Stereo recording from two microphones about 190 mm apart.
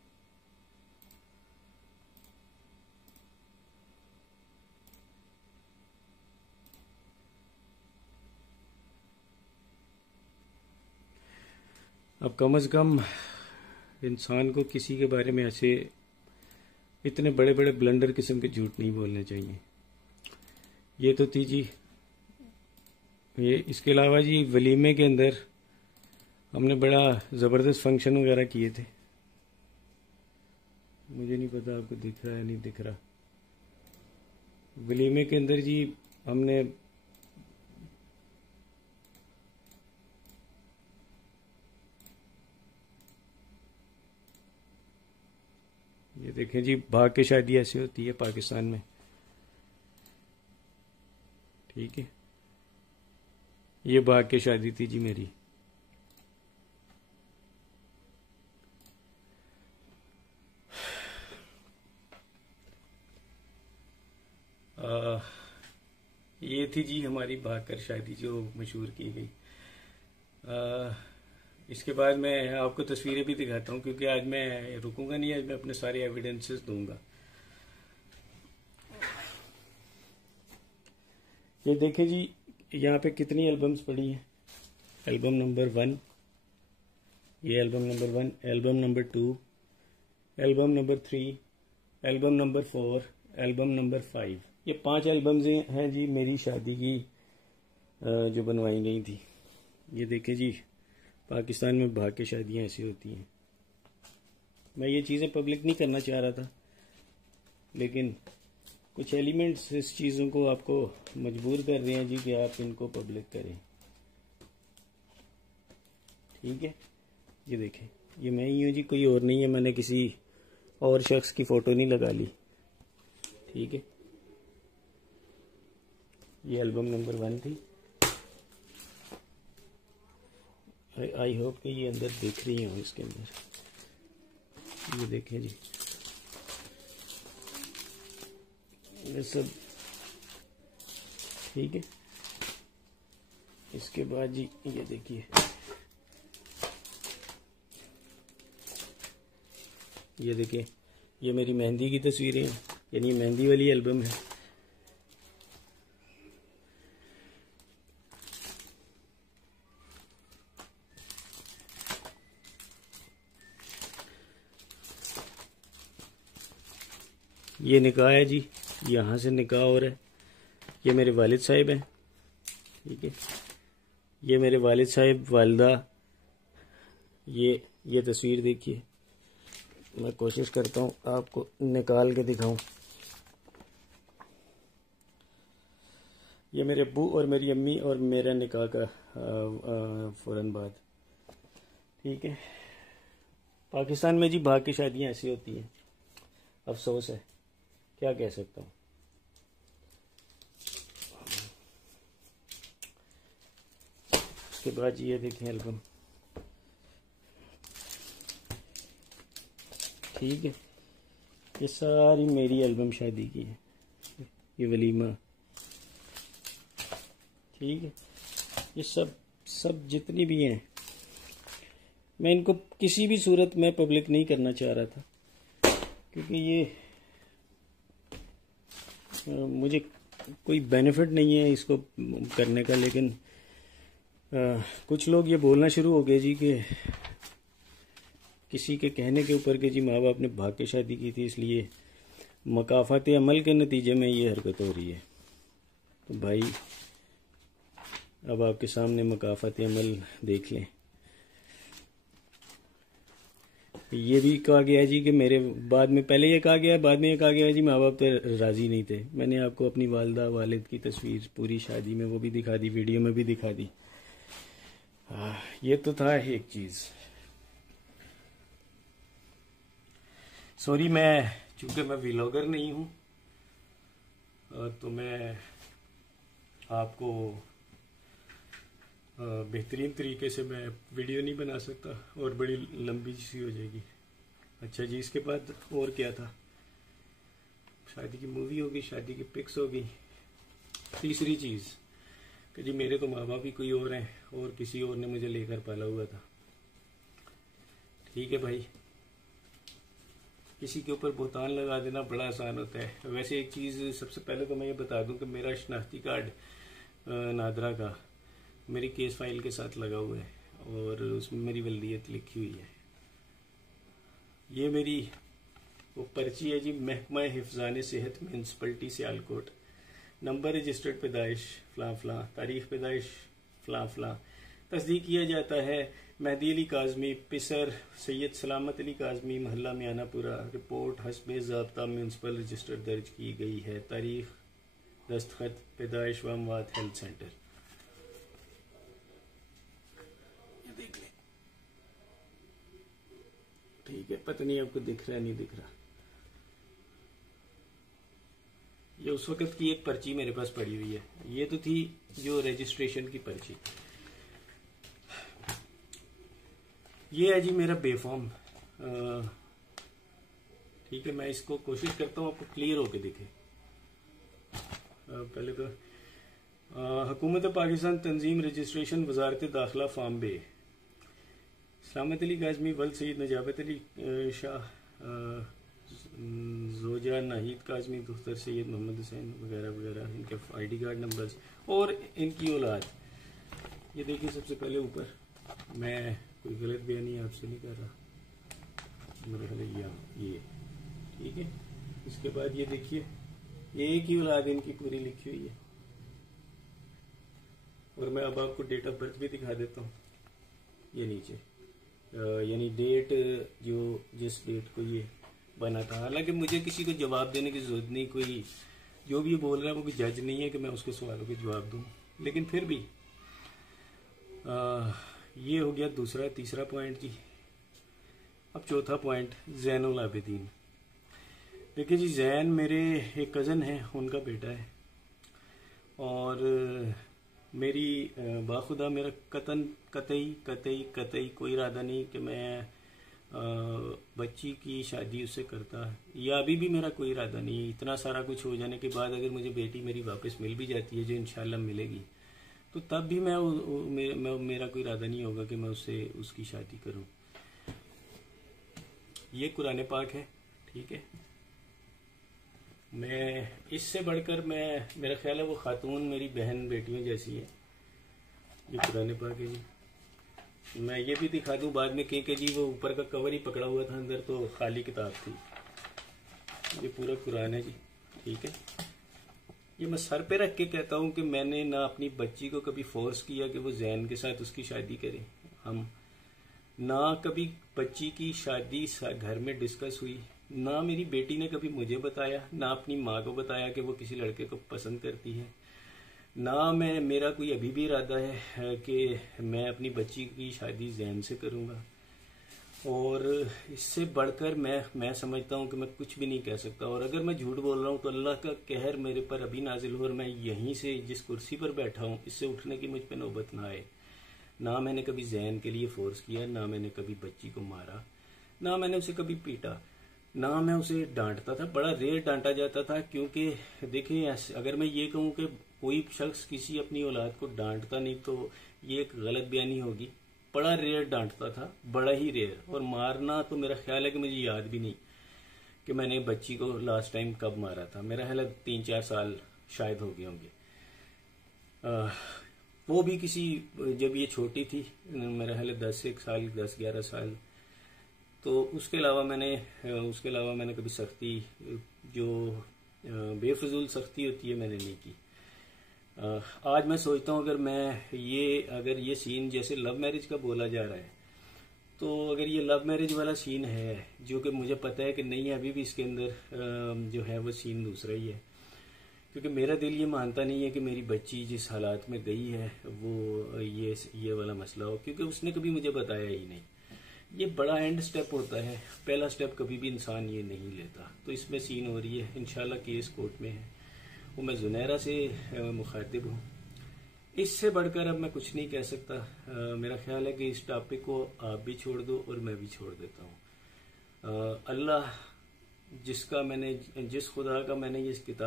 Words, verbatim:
अब कम से कम इंसान को किसी के बारे में ऐसे इतने बड़े बड़े ब्लंडर किस्म के झूठ नहीं बोलने चाहिए। ये तो थी जी ये। इसके अलावा जी वलीमे के अंदर हमने बड़ा ज़बरदस्त फंक्शन वगैरह किए थे। मुझे नहीं पता आपको दिख रहा है नहीं दिख रहा। वलीमे के अंदर जी हमने ये देखें जी, भाग के शादी ऐसे होती है पाकिस्तान में, ठीक है। ये भाग के शादी थी जी मेरी। आ, ये थी जी हमारी भाग कर शादी जो मशहूर की गई। आ, इसके बाद मैं आपको तस्वीरें भी दिखाता हूँ, क्योंकि आज मैं रुकूंगा नहीं, आज मैं अपने सारे एविडेंसेस दूंगा। ये देखें जी, यहाँ पे कितनी एल्बम्स पड़ी हैं। एल्बम नंबर वन, ये album number one, album number two, album number three, album number four, album number five. ये पांच एल्बम्स हैं जी मेरी शादी की जो बनवाई गई थी। ये देखें जी, पाकिस्तान में भाग के शादियां ऐसी होती हैं। मैं ये चीज़ें पब्लिक नहीं करना चाह रहा था, लेकिन कुछ एलिमेंट्स इस चीज़ों को आपको मजबूर कर रहे हैं जी कि आप इनको पब्लिक करें, ठीक है। ये देखें, ये मैं ही हूँ जी, कोई और नहीं है। मैंने किसी और शख्स की फ़ोटो नहीं लगा ली, ठीक है। ये एल्बम नंबर वन थी। आई होप कि ये अंदर देख रही हूँ इसके अंदर। ये देखें जी, ये सब ठीक है। इसके बाद जी ये देखिए, ये देखिए, ये मेरी मेहंदी की तस्वीरें हैं, यानी मेहंदी वाली एल्बम है। ये निकाह है जी, यहाँ से निकाह हो रहा है। ये मेरे वालिद साहिब हैं, ठीक है। ये मेरे वालिद साहिब, वालिदा। ये ये तस्वीर देखिए, मैं कोशिश करता हूँ आपको निकाल के दिखाऊं। ये मेरे अब्बू और मेरी अम्मी और मेरा निकाह का फ़ौरन बाद, ठीक है। पाकिस्तान में जी भाग की शादियाँ ऐसी होती हैं, अफसोस है, क्या कह सकता हूँ। उसके बाद ये देखें एल्बम, ठीक है। ये सारी मेरी एल्बम शादी की है, ये वलीमा, ठीक है। ये सब सब जितनी भी हैं, मैं इनको किसी भी सूरत में पब्लिक नहीं करना चाह रहा था, क्योंकि ये आ, मुझे कोई बेनिफिट नहीं है इसको करने का। लेकिन आ, कुछ लोग ये बोलना शुरू हो गए जी कि किसी के कहने के ऊपर के जी माँ बाप ने भाग के शादी की थी, इसलिए मकाफात अमल के नतीजे में ये हरकत हो रही है। तो भाई अब आपके सामने मकाफात अमल देख लें। ये भी कहा गया है जी कि मेरे बाद में, पहले ये कहा गया है, बाद में ये कहा गया है जी माँ बाप तो राज़ी नहीं थे। मैंने आपको अपनी वालिदा वालिद की तस्वीर पूरी शादी में वो भी दिखा दी, वीडियो में भी दिखा दी। आ, ये तो था एक चीज़। सॉरी, मैं चूँकि मैं व्लॉगर नहीं हूँ तो मैं आपको बेहतरीन तरीके से मैं वीडियो नहीं बना सकता और बड़ी लंबी सी हो जाएगी। अच्छा जी, इसके बाद और क्या था? शादी की मूवी होगी, शादी की पिक्स होगी। तीसरी चीज़ कि जी मेरे तो माँ बाप ही कोई और हैं और किसी और ने मुझे लेकर पाला हुआ था, ठीक है भाई। किसी के ऊपर बोतान लगा देना बड़ा आसान होता है। वैसे एक चीज़ सबसे पहले तो मैं ये बता दूं कि मेरा शनाख्ती कार्ड नादरा का मेरी केस फाइल के साथ लगा हुआ है और उसमें मेरी वल्दियत लिखी हुई है। ये मेरी वो पर्ची है जी, महकमा हिफ्ज़ान सेहत म्यूनसिपलिटी सियालकोट, नंबर रजिस्टर्ड पैदाइश फलां फलां, तारीख पैदाइश फलां फलां। तस्दीक किया जाता है मेहदी अली काज़मी, पिसर सैयद सलामत अली काज़मी, महल्ला मियानापुरा। रिपोर्ट हस्बे ज़ाब्ता म्यूनसिपल रजिस्टर दर्ज की गई है। तारीख, दस्तखत, पैदाइश व अमवात हेल्थ सेंटर। ये देख लें, ठीक है, पता नहीं आपको दिख रहा है नहीं दिख रहा। ये उस वक्त की एक पर्ची मेरे पास पड़ी हुई है। ये तो थी जो रजिस्ट्रेशन की पर्ची। ये है जी मेरा बेफॉर्म, ठीक है। मैं इसको कोशिश करता हूँ आपको क्लियर होके दिखे। पहले तो हुकूमत पाकिस्तान तंजीम रजिस्ट्रेशन वजारत दाखिला फार्म बे, सलामत अली काज़मी वल सईद नजाबत अली शाह, जोजा नाहिद काज़मी, दुख्तर सैयद मोहम्मद हुसैन वगैरह वगैरह, इनके आईडी कार्ड नंबर्स और इनकी औलाद। ये देखिए सबसे पहले ऊपर, मैं कोई गलत बयानी आपसे नहीं कर रहा, मेरे ख्याल ये ये ठीक है। इसके बाद ये देखिए एक ही औलाद इनकी पूरी लिखी हुई है, और मैं अब आपको डेट ऑफ बर्थ भी दिखा देता हूँ। ये नीचे यानी डेट जो जिस डेट को ये बना था। हालांकि मुझे किसी को जवाब देने की जरूरत नहीं, कोई जो भी बोल रहा है वो कोई जज नहीं है कि मैं उसके सवालों के जवाब दूं, लेकिन फिर भी आ, ये हो गया दूसरा तीसरा पॉइंट जी। अब चौथा पॉइंट, ज़ैनुल आबिदीन। देखिए जी, जैन मेरे एक कज़न है, उनका बेटा है, और मेरी बाखुदा मेरा कतन कतई कतई कतई कोई इरादा नहीं कि मैं बच्ची की शादी उससे करता है, या अभी भी मेरा कोई इरादा नहीं है। इतना सारा कुछ हो जाने के बाद अगर मुझे बेटी मेरी वापस मिल भी जाती है, जो इंशाल्लाह मिलेगी, तो तब भी मैं, मे, मे, मेरा कोई इरादा नहीं होगा कि मैं उससे उसकी शादी करूं। ये कुरान पाक है, ठीक है। मैं इससे बढ़कर मैं मेरा ख्याल है वो खातून मेरी बहन बेटियों जैसी है। ये कुरान पाक है जी। मैं ये भी दिखा दूं बाद में, क्योंकि जी वो ऊपर का कवर ही पकड़ा हुआ था, अंदर तो खाली किताब थी। ये पूरा कुरान है जी, ठीक है। ये मैं सर पे रख के कहता हूं कि मैंने ना अपनी बच्ची को कभी फोर्स किया कि वो जैन के साथ उसकी शादी करे, हम ना कभी बच्ची की शादी घर में डिस्कस हुई, ना मेरी बेटी ने कभी मुझे बताया, ना अपनी माँ को बताया कि वो किसी लड़के को पसंद करती है, ना मैं मेरा कोई अभी भी इरादा है कि मैं अपनी बच्ची की शादी जैन से करूँगा। और इससे बढ़कर मैं मैं समझता हूँ कि मैं कुछ भी नहीं कह सकता। और अगर मैं झूठ बोल रहा हूँ तो अल्लाह का कहर मेरे पर अभी नाजिल हो, और मैं यहीं से जिस कुर्सी पर बैठा हूँ इससे उठने की मुझ पर नौबत ना आए। ना मैंने कभी जैन के लिए फोर्स किया, ना मैंने कभी बच्ची को मारा, ना मैंने उसे कभी पीटा, ना मैं उसे डांटता था। बड़ा रेयर डांटा जाता था, क्योंकि देखिए अगर मैं ये कहूँ कि कोई शख्स किसी अपनी औलाद को डांटता नहीं तो ये एक गलत बयानी होगी। बड़ा रेयर डांटता था, बड़ा ही रेयर। और मारना तो मेरा ख्याल है कि मुझे याद भी नहीं कि मैंने बच्ची को लास्ट टाइम कब मारा था। मेरा ख्याल है तीन चार साल शायद हो गए होंगे। आ, वो भी किसी, जब ये छोटी थी, मेरा ख्याल है दस एक साल दस ग्यारह साल, तो उसके अलावा मैंने उसके अलावा मैंने कभी सख्ती, जो बेफजूल सख्ती होती है, मैंने नहीं की। आज मैं सोचता हूँ अगर मैं ये अगर ये सीन जैसे लव मैरिज का बोला जा रहा है, तो अगर ये लव मैरिज वाला सीन है, जो कि मुझे पता है कि नहीं है, अभी भी इसके अंदर जो है वो सीन दूसरा ही है, क्योंकि मेरा दिल ये मानता नहीं है कि मेरी बच्ची जिस हालात में गई है वो ये ये वाला मसला हो, क्योंकि उसने कभी मुझे बताया ही नहीं। ये बड़ा एंड स्टेप होता है, पहला स्टेप कभी भी इंसान ये नहीं लेता। तो इसमें सीन हो रही है, इंशाल्लाह केस कोर्ट में है, वो मैं जुनैरा से मुखातिब हूँ। इससे बढ़कर अब मैं कुछ नहीं कह सकता। आ, मेरा ख्याल है कि इस टॉपिक को आप भी छोड़ दो और मैं भी छोड़ देता हूँ। अल्लाह जिसका मैंने जिस खुदा का मैंने ये किताब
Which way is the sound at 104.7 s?
45° left (ahead or behind).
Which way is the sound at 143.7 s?
50° left (ahead or behind).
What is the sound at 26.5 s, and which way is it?
Speech, 60° left (ahead or behind).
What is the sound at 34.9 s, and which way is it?
Speech, 45° left (ahead or behind).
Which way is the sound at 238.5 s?
45° left (ahead or behind).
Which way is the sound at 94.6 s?
30° left (ahead or behind).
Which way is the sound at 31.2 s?
45° left (ahead or behind).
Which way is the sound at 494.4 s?
5° left (ahead or behind).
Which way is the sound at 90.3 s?
50° left (ahead or behind).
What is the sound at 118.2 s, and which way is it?
Speech, 45° left (ahead or behind).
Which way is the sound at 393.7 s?
20° left (ahead or behind).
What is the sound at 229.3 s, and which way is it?
Speech, 45° left (ahead or behind).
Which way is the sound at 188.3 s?
20° left (ahead or behind).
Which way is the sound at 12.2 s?
60° left (ahead or behind).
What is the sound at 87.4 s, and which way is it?
A man's voice, 50° left (ahead or behind).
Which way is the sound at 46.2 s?
55° left (ahead or behind).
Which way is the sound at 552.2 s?
Centre (ahead or behind).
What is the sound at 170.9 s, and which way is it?
Speech, 65° left (ahead or behind).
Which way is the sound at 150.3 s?
60° left (ahead or behind).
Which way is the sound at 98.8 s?
30° left (ahead or behind).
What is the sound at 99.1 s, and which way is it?
Speech, 45° left (ahead or behind).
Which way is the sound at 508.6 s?
5° left (ahead or behind).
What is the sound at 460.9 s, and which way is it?
Speech, centre (ahead or behind).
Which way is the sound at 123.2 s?
30° left (ahead or behind).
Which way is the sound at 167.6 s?
60° left (ahead or behind).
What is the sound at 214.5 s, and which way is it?
Speech, 55° left (ahead or behind).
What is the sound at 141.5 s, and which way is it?
Speech, 55° left (ahead or behind).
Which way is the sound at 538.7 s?
10° left (ahead or behind).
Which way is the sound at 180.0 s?
25° left (ahead or behind).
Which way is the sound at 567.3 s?
5° left (ahead or behind).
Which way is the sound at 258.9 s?
55° left (ahead or behind).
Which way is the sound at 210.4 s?
50° left (ahead or behind).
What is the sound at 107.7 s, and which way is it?
Speech, 50° left (ahead or behind).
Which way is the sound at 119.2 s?
20° left (ahead or behind).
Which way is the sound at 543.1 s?
5° left (ahead or behind).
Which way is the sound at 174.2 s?
45° left (ahead or behind).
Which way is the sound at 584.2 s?
5° left (ahead or behind).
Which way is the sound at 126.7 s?
Centre (ahead or behind).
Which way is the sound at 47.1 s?
55° left (ahead or behind).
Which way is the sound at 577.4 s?
Centre (ahead or behind).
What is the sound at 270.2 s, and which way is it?
Speech, 5° right (ahead or behind).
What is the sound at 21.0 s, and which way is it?
Speech, 55° left (ahead or behind).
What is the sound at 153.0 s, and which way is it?
Speech, 60° left (ahead or behind).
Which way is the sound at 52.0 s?
50° left (ahead or behind).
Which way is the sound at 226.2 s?
50° left (ahead or behind).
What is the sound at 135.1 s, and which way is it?
Speech, 60° left (ahead or behind).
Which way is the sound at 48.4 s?
45° left (ahead or behind).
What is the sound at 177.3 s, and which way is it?
Speech, 25° left (ahead or behind).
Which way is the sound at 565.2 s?
5° left (ahead or behind).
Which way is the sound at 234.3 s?
40° left (ahead or behind).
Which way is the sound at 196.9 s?
5° right (ahead or behind).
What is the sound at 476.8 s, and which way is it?
A man's voice, 5° left (ahead or behind).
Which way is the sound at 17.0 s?
55° left (ahead or behind).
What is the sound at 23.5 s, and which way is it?
A man's voice, 60° left (ahead or behind).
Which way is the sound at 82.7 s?
55° left (ahead or behind).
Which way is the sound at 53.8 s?
50° left (ahead or behind).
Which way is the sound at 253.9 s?
45° left (ahead or behind).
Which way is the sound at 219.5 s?
55° left (ahead or behind).